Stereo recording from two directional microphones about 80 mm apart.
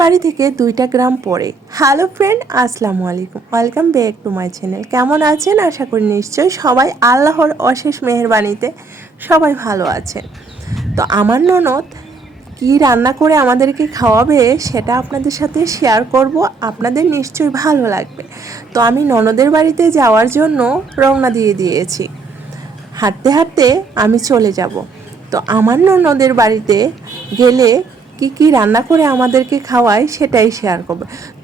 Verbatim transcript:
বাড়ি থেকে দুইটা গ্রাম পরে। হ্যালো ফ্রেন্ড, আসসালামু আলাইকুম, welcome back to my channel. কেমন আছেন? আশা করি নিশ্চয়ই সবাই আল্লাহর অশেষ মেহেরবানিতে সবাই ভালো আছেন। তো আমার ননদ কি রান্না করে আমাদেরকে খাওয়াবে সেটা আপনাদের সাথে শেয়ার করব, আপনাদের নিশ্চয়ই ভালো লাগবে। তো আমি ননদের বাড়িতে যাওয়ার জন্য রওনা দিয়ে দিয়েছি। হাঁটতে হাঁটতে আমি চলে যাব। তো আমার ননদের বাড়িতে গেলে কি কি রান্না করে আমাদেরকে খাওয়ায় সেটাই শেয়ার করব।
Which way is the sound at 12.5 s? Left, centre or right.
Right.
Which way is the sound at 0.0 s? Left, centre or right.
Right.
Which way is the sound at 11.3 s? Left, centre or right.
Right.